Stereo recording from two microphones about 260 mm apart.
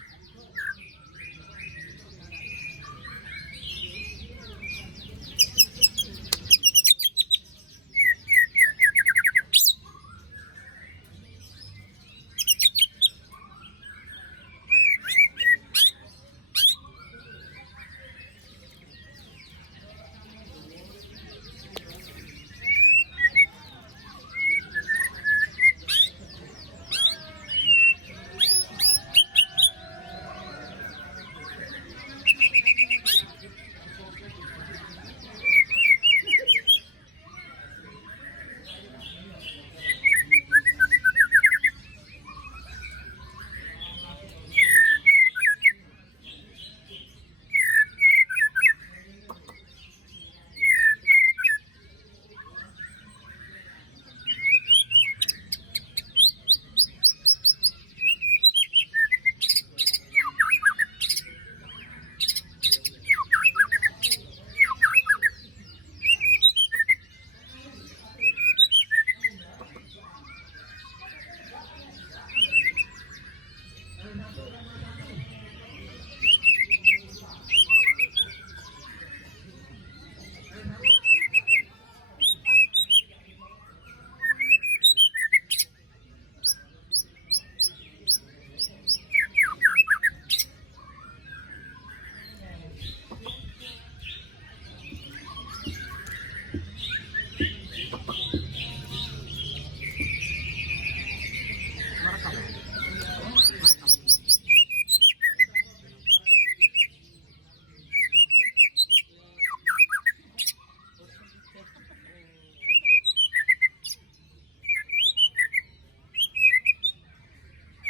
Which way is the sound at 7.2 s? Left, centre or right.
Centre.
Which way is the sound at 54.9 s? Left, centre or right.
Centre.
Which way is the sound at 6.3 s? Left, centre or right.
Centre.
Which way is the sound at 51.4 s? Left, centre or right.
Centre.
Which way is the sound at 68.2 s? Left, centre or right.
Left.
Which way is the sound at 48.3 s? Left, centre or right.
Centre.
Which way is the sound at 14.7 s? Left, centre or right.
Centre.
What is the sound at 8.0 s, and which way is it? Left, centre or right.
Bird, centre.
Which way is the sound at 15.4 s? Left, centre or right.
Centre.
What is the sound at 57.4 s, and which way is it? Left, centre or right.
Chirp, centre.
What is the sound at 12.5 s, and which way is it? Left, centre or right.
Bird, centre.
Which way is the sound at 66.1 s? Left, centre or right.
Left.